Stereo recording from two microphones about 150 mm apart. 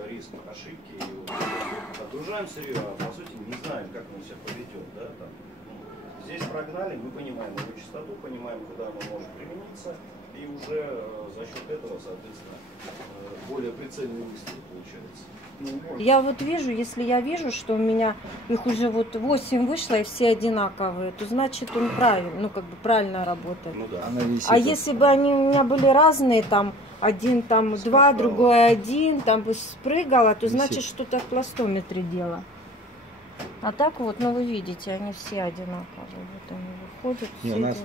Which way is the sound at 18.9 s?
40° left (ahead or behind).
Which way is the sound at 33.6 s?
30° left (ahead or behind).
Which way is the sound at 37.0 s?
45° left (ahead or behind).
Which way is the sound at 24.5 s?
35° left (ahead or behind).